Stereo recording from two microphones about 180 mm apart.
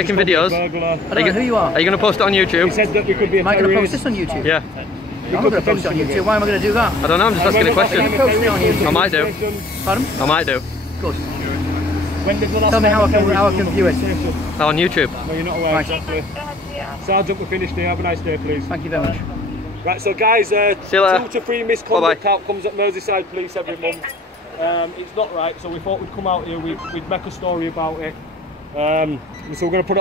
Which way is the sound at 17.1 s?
60° right (ahead or behind).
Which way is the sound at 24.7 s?
30° left (ahead or behind).